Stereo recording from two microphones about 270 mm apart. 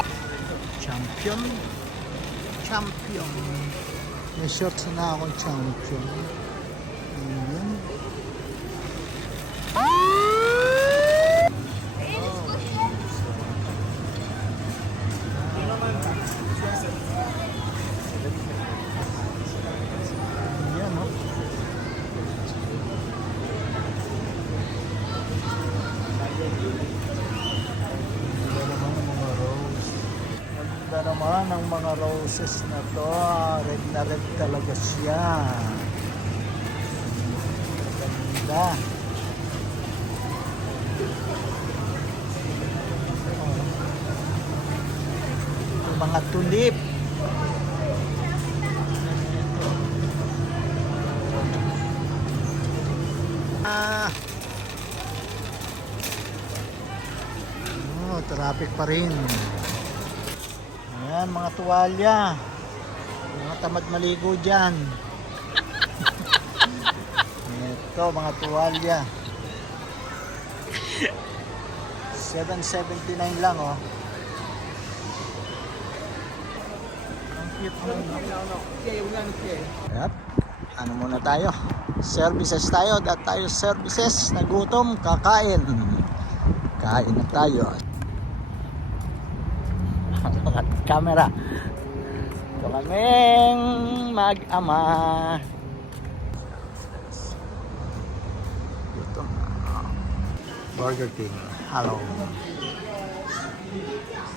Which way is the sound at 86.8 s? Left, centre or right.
Centre.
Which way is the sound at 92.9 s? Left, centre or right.
Centre.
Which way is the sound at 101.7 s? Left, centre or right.
Centre.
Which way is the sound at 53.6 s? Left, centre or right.
Centre.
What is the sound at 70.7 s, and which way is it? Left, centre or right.
Music, centre.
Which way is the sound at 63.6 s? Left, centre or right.
Right.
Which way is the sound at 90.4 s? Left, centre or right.
Centre.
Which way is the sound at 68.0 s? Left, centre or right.
Centre.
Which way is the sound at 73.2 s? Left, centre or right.
Centre.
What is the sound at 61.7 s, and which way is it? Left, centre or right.
Speech, centre.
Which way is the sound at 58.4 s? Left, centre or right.
Centre.